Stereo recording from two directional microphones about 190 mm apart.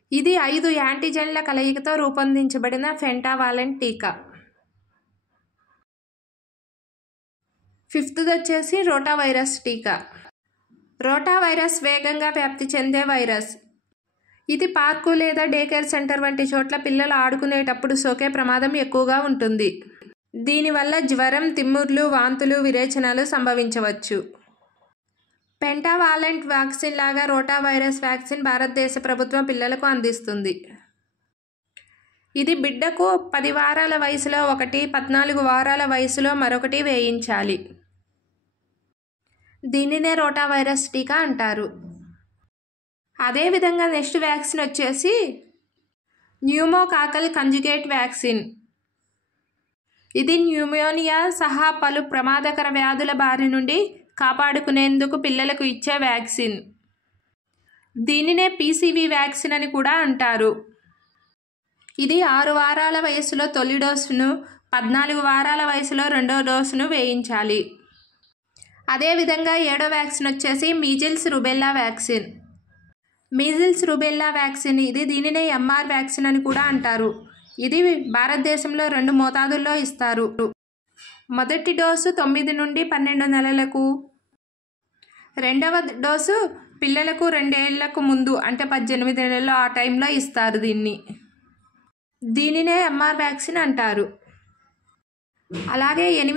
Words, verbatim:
ఇది ఐదు యాంటీజెన్ల కలయికతో రూపొందించబడిన పెంటావాలెంట్ టీకా. ఫిఫ్త్ది వచ్చేసి రోటా వైరస్ టీకా. రోటా వైరస్ వేగంగా వ్యాప్తి చెందే వైరస్. ఇది పార్కు లేదా డే కేర్ సెంటర్ వంటి చోట్ల పిల్లలు ఆడుకునేటప్పుడు సోకే ప్రమాదం ఎక్కువగా ఉంటుంది. దీనివల్ల జ్వరం, తిమ్ముర్లు, వాంతులు, విరేచనాలు సంభవించవచ్చు. పెంటావాలెంట్ వ్యాక్సిన్ లాగా రోటా వైరస్ వ్యాక్సిన్ భారతదేశ ప్రభుత్వం పిల్లలకు అందిస్తుంది. ఇది బిడ్డకు పది వారాల వయసులో ఒకటి, పద్నాలుగు వారాల వయసులో మరొకటి వేయించాలి. దీనినే రోటా వైరస్ టీకా అంటారు. అదేవిధంగా నెక్స్ట్ వ్యాక్సిన్ వచ్చేసి న్యూమోకాకల్ కంజుగేట్ వ్యాక్సిన్. ఇది న్యూమోనియా సహా పలు ప్రమాదకర వ్యాధుల బారి నుండి కాపాడుకునేందుకు పిల్లలకు ఇచ్చే వ్యాక్సిన్. దీనినే పీసీవీ వ్యాక్సిన్ అని కూడా అంటారు. ఇది ఆరు వారాల వయసులో తొలి డోసును, పద్నాలుగు వారాల వయసులో రెండో డోసును వేయించాలి. అదేవిధంగా ఏడో వ్యాక్సిన్ వచ్చేసి measles rubella vaccine. Measles rubella vaccine ఇది దీనినే ఎంఆర్ వ్యాక్సిన్ అని కూడా అంటారు. ఇది భారతదేశంలో రెండు మోతాదుల్లో ఇస్తారు. మొదటి డోసు తొమ్మిది నుండి పన్నెండు నెలలకు, రెండవ డోసు పిల్లలకు రెండేళ్లకు ముందు అంటే పద్దెనిమిది నెలల్లో ఆ టైంలో ఇస్తారు. దీన్ని దీనినే ఎంఆర్ వ్యాక్సిన్ అంటారు. అలాగే ఎనిమిది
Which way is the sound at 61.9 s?
20° left (ahead or behind).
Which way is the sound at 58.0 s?
10° left (ahead or behind).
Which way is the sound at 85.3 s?
20° left (ahead or behind).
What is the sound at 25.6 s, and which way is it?
A woman's voice, 20° left (ahead or behind).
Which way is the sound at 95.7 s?
15° left (ahead or behind).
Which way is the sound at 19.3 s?
10° left (ahead or behind).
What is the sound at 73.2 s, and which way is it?
A woman's voice, 15° left (ahead or behind).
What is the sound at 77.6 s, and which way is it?
A woman's voice, 20° left (ahead or behind).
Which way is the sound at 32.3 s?
15° left (ahead or behind).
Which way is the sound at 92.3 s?
20° left (ahead or behind).